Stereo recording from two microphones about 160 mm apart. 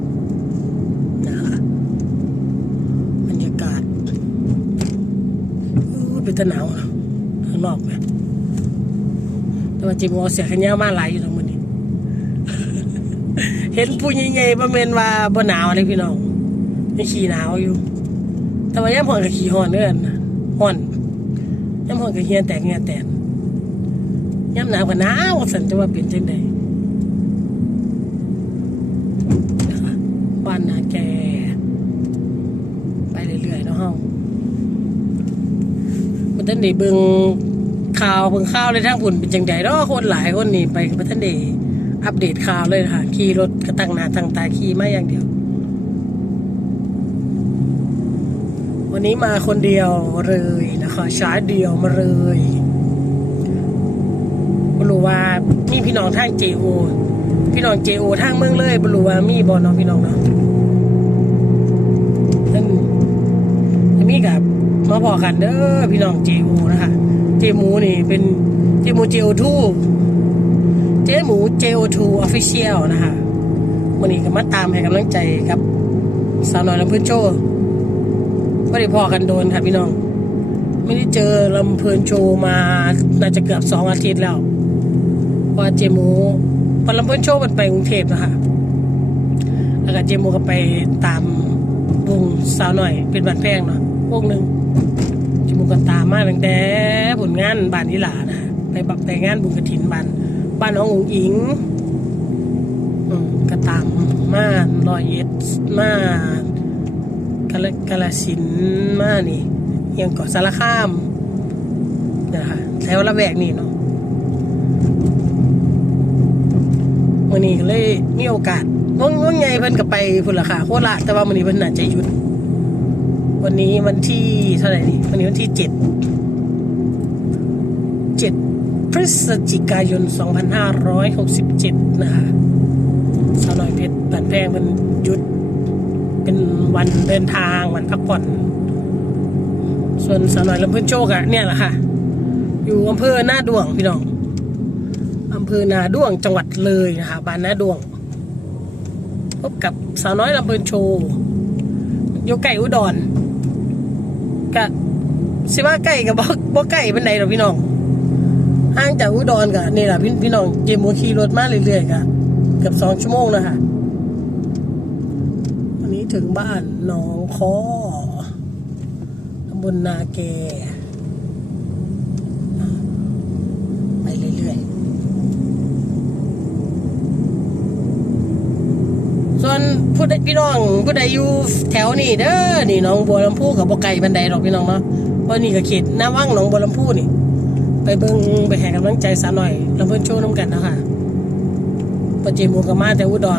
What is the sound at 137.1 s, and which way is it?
Speech, 15° right (ahead or behind).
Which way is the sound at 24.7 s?
10° right (ahead or behind).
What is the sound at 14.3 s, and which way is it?
Speech, 10° right (ahead or behind).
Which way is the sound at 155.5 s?
15° right (ahead or behind).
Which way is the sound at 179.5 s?
10° right (ahead or behind).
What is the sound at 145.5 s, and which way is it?
Speech, 20° right (ahead or behind).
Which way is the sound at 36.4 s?
5° right (ahead or behind).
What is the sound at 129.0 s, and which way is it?
Speech, 20° right (ahead or behind).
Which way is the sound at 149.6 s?
15° right (ahead or behind).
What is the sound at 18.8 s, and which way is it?
Speech, 10° right (ahead or behind).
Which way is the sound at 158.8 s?
10° left (ahead or behind).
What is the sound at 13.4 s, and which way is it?
Vehicle, 10° right (ahead or behind).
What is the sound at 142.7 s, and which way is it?
Speech, 15° right (ahead or behind).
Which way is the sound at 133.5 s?
10° right (ahead or behind).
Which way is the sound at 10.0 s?
5° right (ahead or behind).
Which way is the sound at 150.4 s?
10° right (ahead or behind).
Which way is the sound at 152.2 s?
10° right (ahead or behind).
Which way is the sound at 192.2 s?
10° right (ahead or behind).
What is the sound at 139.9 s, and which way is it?
Speech, 10° right (ahead or behind).